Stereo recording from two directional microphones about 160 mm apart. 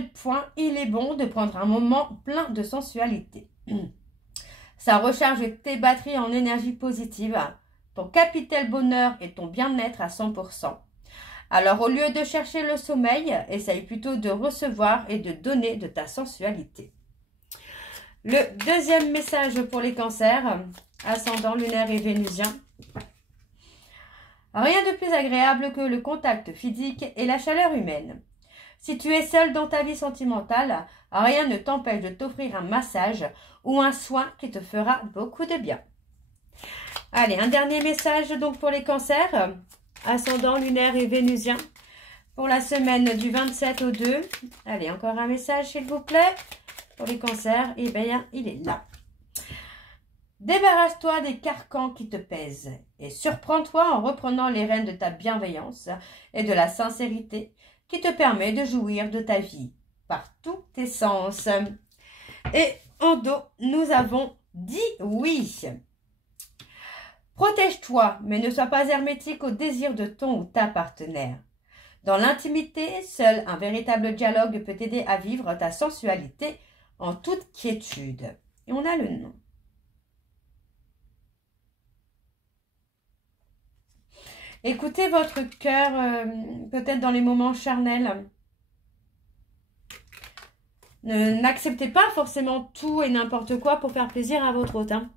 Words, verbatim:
point il est bon de prendre un moment plein de sensualité. Ça recharge tes batteries en énergie positive. Ton capital bonheur et ton bien-être à cent pour cent. Alors, au lieu de chercher le sommeil, essaye plutôt de recevoir et de donner de ta sensualité. Le deuxième message pour les cancers, ascendant lunaire et vénusien. Rien de plus agréable que le contact physique et la chaleur humaine. Si tu es seul dans ta vie sentimentale, rien ne t'empêche de t'offrir un massage ou un soin qui te fera beaucoup de bien. Allez, un dernier message donc pour les cancers, ascendant lunaire et vénusien, pour la semaine du vingt-sept au deux. Allez, encore un message s'il vous plaît, pour les cancers, et bien il est là. Débarrasse-toi des carcans qui te pèsent et surprends-toi en reprenant les rênes de ta bienveillance et de la sincérité qui te permet de jouir de ta vie par tous tes sens. Et en dos, nous avons dit oui. Protège-toi, mais ne sois pas hermétique au désir de ton ou ta partenaire. Dans l'intimité, seul un véritable dialogue peut t'aider à vivre ta sensualité en toute quiétude. Et on a le nom. Écoutez votre cœur, euh, peut-être dans les moments charnels. N'acceptez pas forcément tout et n'importe quoi pour faire plaisir à votre autre. Hein.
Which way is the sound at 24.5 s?
30° left (ahead or behind).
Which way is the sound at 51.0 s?
35° left (ahead or behind).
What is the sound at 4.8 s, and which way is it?
Speech, 30° left (ahead or behind).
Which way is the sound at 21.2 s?
10° left (ahead or behind).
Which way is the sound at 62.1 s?
50° left (ahead or behind).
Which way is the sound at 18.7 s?
35° left (ahead or behind).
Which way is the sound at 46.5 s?
10° left (ahead or behind).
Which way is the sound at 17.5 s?
50° left (ahead or behind).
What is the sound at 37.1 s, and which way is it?
Speech, 40° left (ahead or behind).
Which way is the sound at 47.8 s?
40° left (ahead or behind).